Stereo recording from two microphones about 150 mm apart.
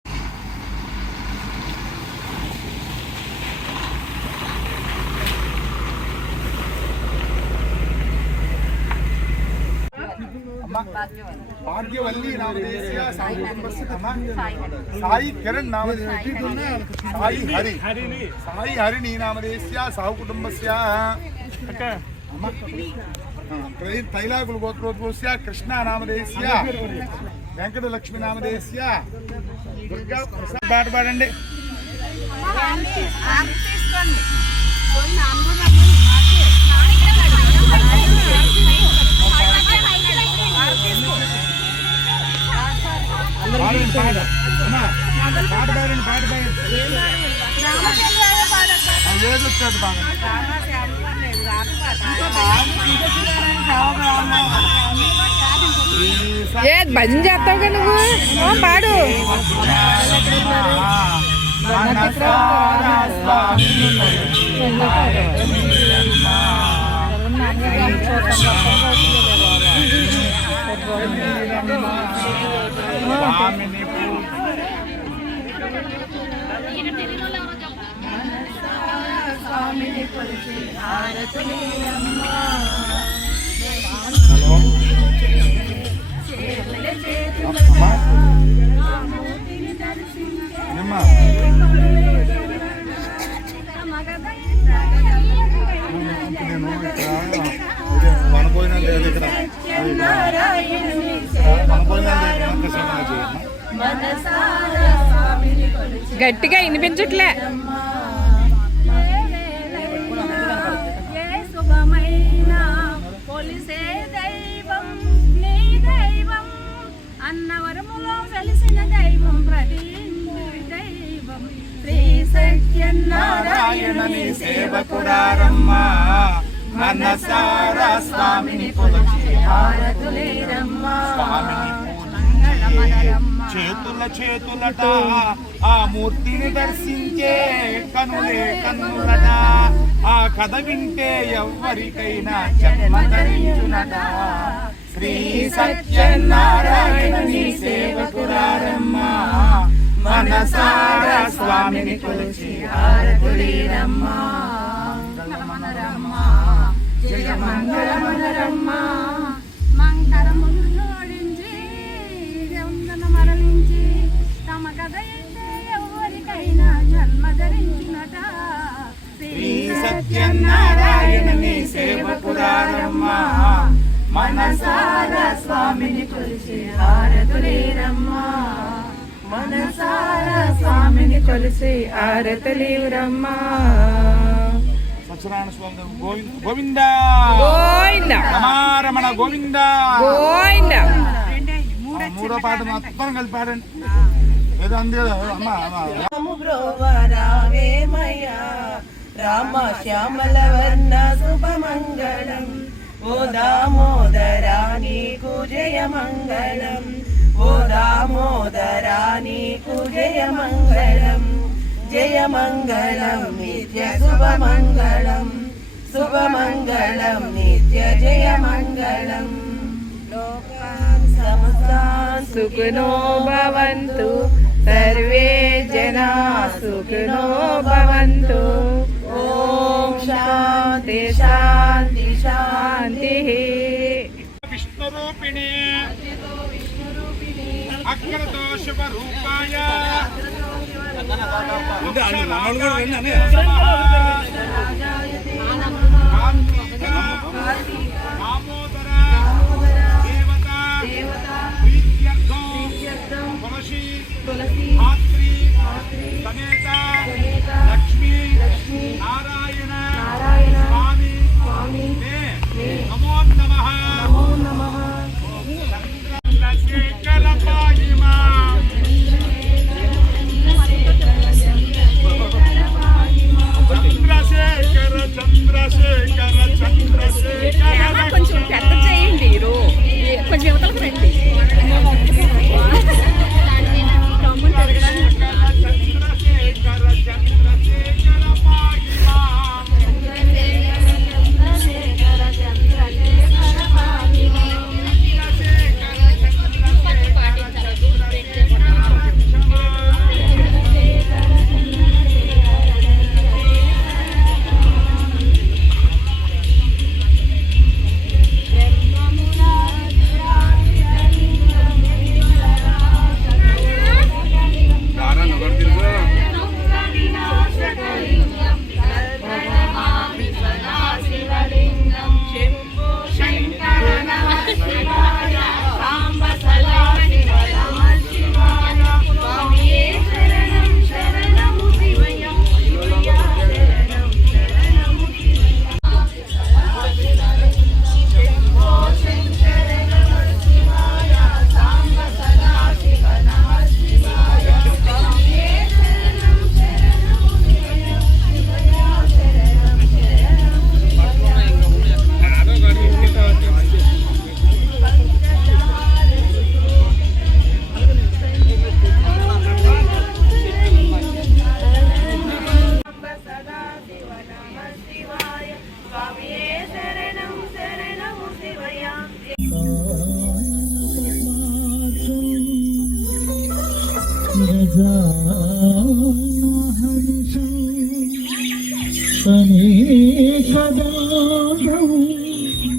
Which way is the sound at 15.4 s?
Centre (ahead or behind).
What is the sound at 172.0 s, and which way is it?
A capella, 15° right (ahead or behind).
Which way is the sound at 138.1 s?
40° right (ahead or behind).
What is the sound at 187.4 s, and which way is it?
A capella, 10° right (ahead or behind).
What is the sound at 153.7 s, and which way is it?
Music, 15° right (ahead or behind).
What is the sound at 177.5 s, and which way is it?
Music, 20° right (ahead or behind).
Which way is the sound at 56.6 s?
15° right (ahead or behind).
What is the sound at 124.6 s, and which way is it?
Music, 20° right (ahead or behind).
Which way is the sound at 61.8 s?
25° right (ahead or behind).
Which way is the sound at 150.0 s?
30° right (ahead or behind).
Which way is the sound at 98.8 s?
90° right.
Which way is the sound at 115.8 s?
5° right (ahead or behind).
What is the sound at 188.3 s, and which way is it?
Speech, 35° right (ahead or behind).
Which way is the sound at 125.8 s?
50° right (ahead or behind).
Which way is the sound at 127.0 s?
45° right (ahead or behind).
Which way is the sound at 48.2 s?
25° left (ahead or behind).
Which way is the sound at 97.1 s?
50° right (ahead or behind).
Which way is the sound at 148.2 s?
35° right (ahead or behind).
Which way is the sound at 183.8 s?
10° right (ahead or behind).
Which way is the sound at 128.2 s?
15° right (ahead or behind).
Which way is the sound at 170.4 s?
15° right (ahead or behind).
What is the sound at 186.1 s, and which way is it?
Speech, 35° right (ahead or behind).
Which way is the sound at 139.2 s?
50° right (ahead or behind).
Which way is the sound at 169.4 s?
40° right (ahead or behind).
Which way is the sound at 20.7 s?
30° right (ahead or behind).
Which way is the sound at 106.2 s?
5° right (ahead or behind).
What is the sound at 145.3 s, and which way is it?
Music, 10° right (ahead or behind).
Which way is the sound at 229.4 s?
10° right (ahead or behind).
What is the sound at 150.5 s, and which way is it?
A capella, 10° right (ahead or behind).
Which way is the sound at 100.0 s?
20° right (ahead or behind).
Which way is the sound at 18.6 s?
5° right (ahead or behind).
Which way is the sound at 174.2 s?
15° right (ahead or behind).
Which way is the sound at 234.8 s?
5° right (ahead or behind).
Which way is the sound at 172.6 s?
15° right (ahead or behind).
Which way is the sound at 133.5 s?
50° right (ahead or behind).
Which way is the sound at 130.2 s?
20° right (ahead or behind).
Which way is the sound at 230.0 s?
30° right (ahead or behind).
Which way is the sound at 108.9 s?
25° right (ahead or behind).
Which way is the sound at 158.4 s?
5° right (ahead or behind).